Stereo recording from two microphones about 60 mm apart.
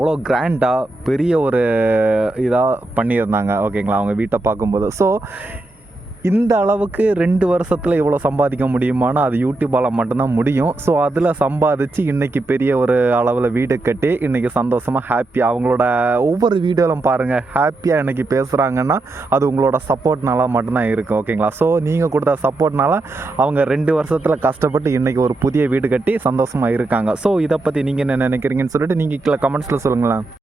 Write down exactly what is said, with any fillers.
அவ்வளோ கிராண்டாக பெரிய ஒரு இதாக பண்ணியிருந்தாங்க ஓகேங்களா அவங்க வீட்டை பார்க்கும்போது. ஸோ இந்த அளவுக்கு ரெண்டு வருஷத்தில் இவ்வளோ சம்பாதிக்க முடியுமானா அது யூடியூப்பால் மட்டும்தான் முடியும். ஸோ அதில் சம்பாதிச்சு இன்றைக்கி பெரிய ஒரு அளவில் வீடு கட்டி இன்றைக்கி சந்தோஷமாக ஹாப்பியாக அவங்களோட ஒவ்வொரு வீடியோவிலும் பாருங்கள் ஹாப்பியாக இன்றைக்கி பேசுகிறாங்கன்னா அது உங்களோட சப்போர்ட்னால மட்டும்தான் இருக்கும் ஓகேங்களா. ஸோ நீங்கள் கொடுத்த சப்போர்ட்னால அவங்க ரெண்டு வருஷத்தில் கஷ்டப்பட்டு இன்றைக்கி ஒரு புதிய வீடு கட்டி சந்தோஷமாக இருக்காங்க. ஸோ இதை பற்றி நீங்கள் என்ன நினைக்கிறீங்கன்னு சொல்லிட்டு நீங்கள் கீழே கமெண்ட்ஸில் சொல்லுங்களேன்.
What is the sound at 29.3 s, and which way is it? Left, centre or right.
Speech, right.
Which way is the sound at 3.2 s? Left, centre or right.
Right.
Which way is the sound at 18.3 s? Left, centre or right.
Right.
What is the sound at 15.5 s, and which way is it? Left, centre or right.
Speech, right.